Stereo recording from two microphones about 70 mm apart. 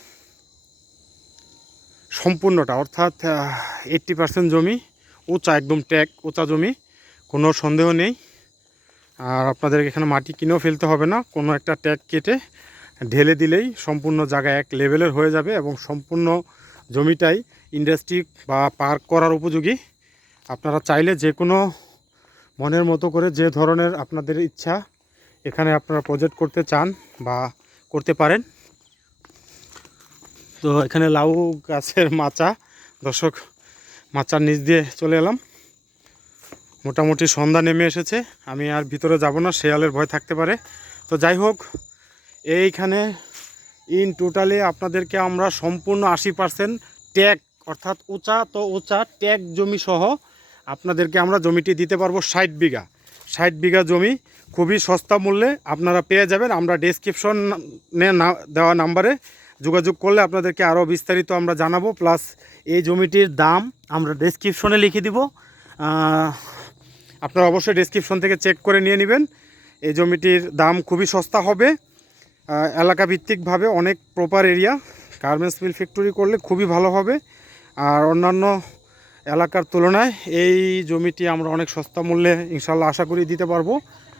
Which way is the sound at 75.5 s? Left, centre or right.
Right.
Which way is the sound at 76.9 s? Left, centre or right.
Right.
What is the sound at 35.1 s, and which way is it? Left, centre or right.
Speech, right.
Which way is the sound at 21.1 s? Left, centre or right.
Centre.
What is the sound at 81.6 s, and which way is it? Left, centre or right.
Speech, centre.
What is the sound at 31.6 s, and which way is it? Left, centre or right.
Speech, left.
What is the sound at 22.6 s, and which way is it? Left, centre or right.
A man's voice, left.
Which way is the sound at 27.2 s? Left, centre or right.
Centre.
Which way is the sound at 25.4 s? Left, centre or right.
Left.